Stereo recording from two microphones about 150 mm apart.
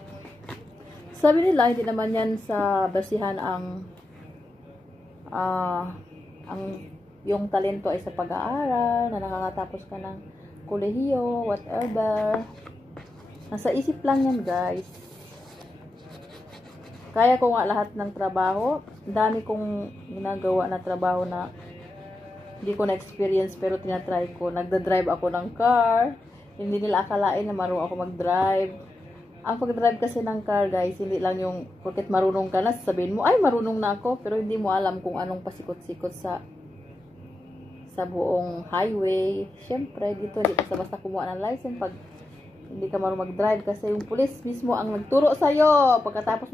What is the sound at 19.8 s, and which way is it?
A woman's voice, 15° left (ahead or behind).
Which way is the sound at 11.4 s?
15° left (ahead or behind).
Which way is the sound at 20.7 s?
10° right (ahead or behind).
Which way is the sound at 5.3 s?
10° left (ahead or behind).